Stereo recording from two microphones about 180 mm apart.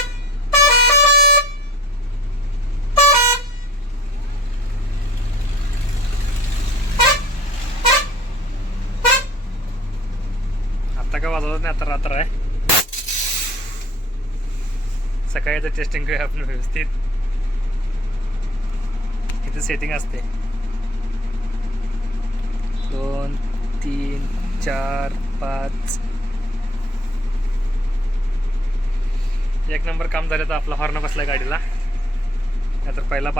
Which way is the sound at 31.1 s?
25° left (ahead or behind).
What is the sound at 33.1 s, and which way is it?
Speech, 5° left (ahead or behind).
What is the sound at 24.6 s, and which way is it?
Speech, centre (ahead or behind).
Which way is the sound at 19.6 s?
Centre (ahead or behind).